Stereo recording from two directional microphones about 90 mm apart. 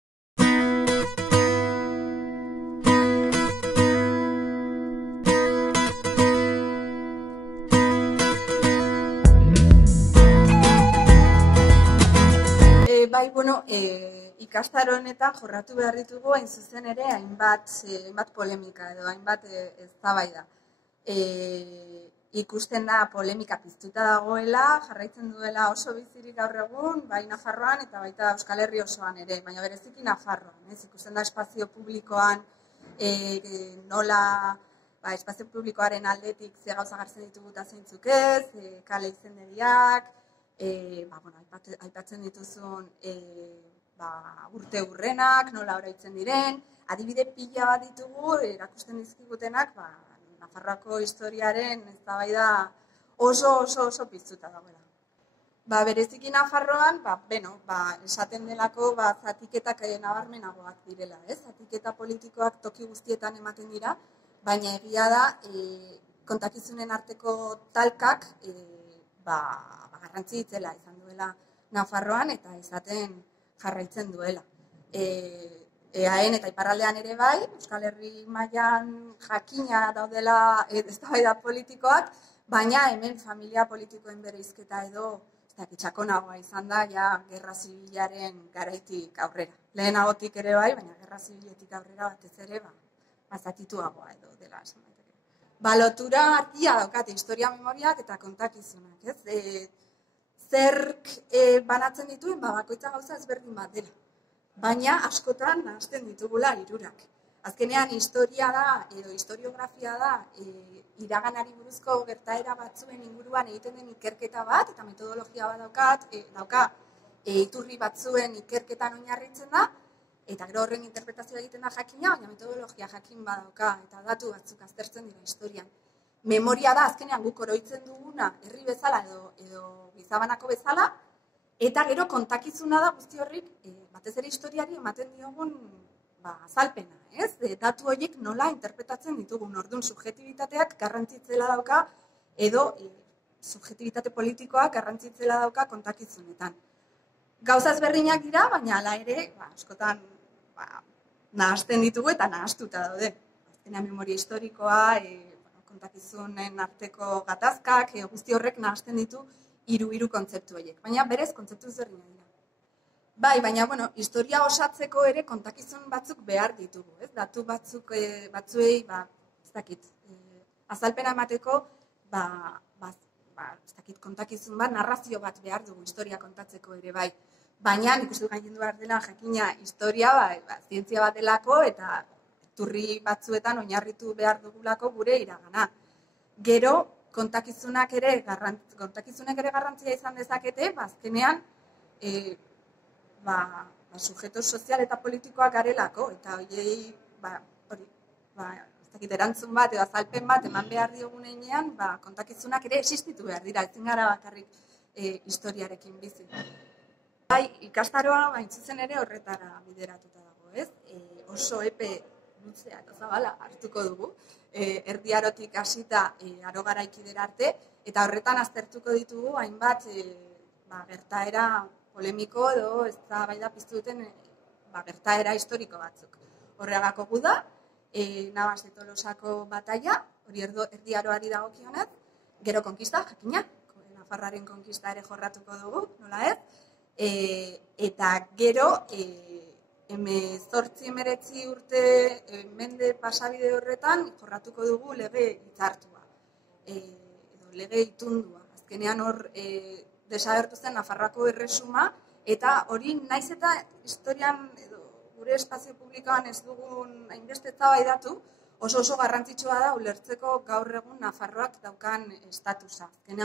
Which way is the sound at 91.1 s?
15° left (ahead or behind).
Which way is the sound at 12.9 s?
20° left (ahead or behind).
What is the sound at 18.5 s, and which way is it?
A woman's voice, 15° left (ahead or behind).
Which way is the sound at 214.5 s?
5° right (ahead or behind).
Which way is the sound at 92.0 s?
Centre (ahead or behind).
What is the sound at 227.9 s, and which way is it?
A woman's voice, centre (ahead or behind).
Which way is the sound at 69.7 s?
5° right (ahead or behind).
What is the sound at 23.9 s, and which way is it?
A woman's voice, 35° left (ahead or behind).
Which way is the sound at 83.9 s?
25° left (ahead or behind).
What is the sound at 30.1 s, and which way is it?
A woman's voice, 35° left (ahead or behind).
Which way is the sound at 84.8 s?
5° right (ahead or behind).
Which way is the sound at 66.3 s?
40° left (ahead or behind).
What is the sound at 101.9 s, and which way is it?
A woman's voice, 40° left (ahead or behind).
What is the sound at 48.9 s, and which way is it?
A woman's voice, 40° left (ahead or behind).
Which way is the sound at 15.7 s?
15° left (ahead or behind).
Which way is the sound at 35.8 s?
10° left (ahead or behind).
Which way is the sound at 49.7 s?
20° left (ahead or behind).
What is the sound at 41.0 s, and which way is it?
A woman's voice, 30° left (ahead or behind).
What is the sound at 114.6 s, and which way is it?
A woman's voice, 35° left (ahead or behind).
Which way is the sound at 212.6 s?
Centre (ahead or behind).